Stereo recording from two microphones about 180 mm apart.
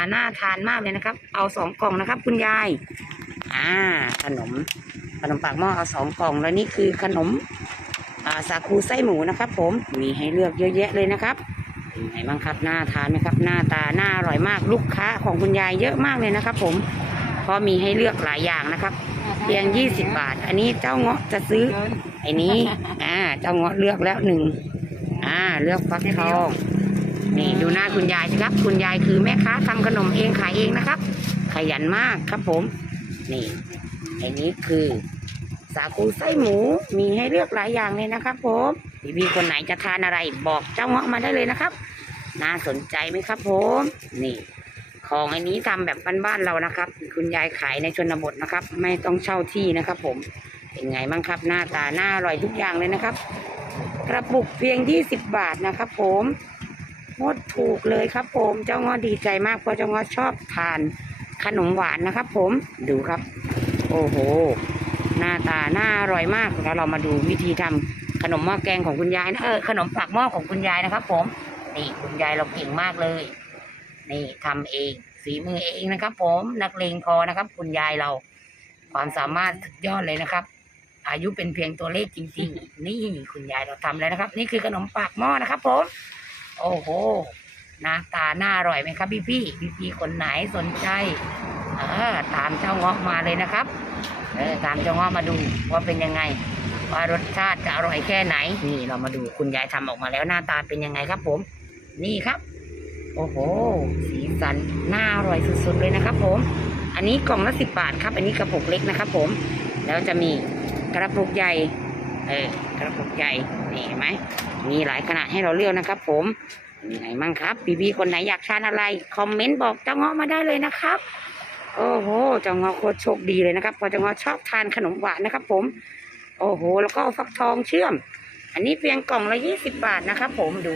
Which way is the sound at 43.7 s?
Centre (ahead or behind).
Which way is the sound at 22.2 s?
Centre (ahead or behind).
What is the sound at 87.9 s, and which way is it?
Speech, 5° right (ahead or behind).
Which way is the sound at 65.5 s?
Centre (ahead or behind).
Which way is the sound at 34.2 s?
15° right (ahead or behind).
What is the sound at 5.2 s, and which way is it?
Speech, 15° left (ahead or behind).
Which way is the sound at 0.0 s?
Centre (ahead or behind).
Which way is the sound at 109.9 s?
Centre (ahead or behind).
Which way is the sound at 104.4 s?
Centre (ahead or behind).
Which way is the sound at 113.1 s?
Centre (ahead or behind).